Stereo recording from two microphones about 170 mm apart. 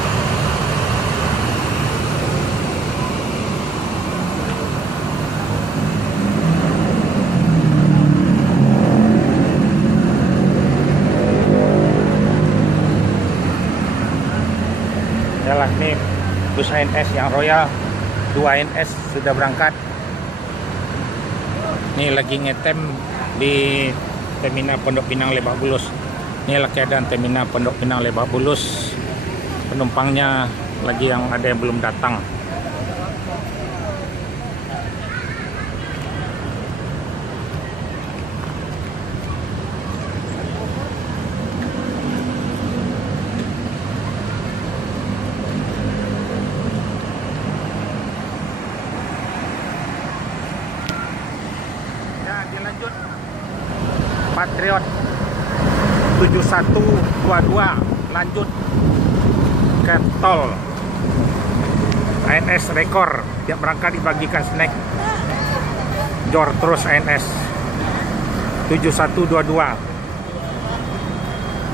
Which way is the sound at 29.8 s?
30° left (ahead or behind).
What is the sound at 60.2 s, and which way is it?
Speech, centre (ahead or behind).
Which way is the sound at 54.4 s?
15° left (ahead or behind).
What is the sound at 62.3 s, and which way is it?
Speech, 10° left (ahead or behind).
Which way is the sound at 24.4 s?
50° left (ahead or behind).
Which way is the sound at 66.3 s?
5° left (ahead or behind).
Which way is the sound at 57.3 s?
20° left (ahead or behind).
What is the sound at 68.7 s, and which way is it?
Speech, 10° left (ahead or behind).